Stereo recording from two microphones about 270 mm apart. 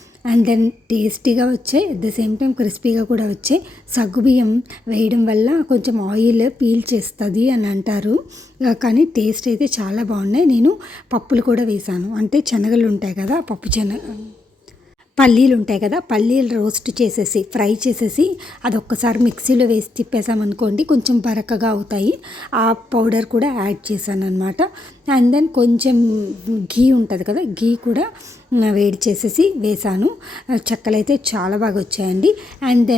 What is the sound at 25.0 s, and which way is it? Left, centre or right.
Speech, centre.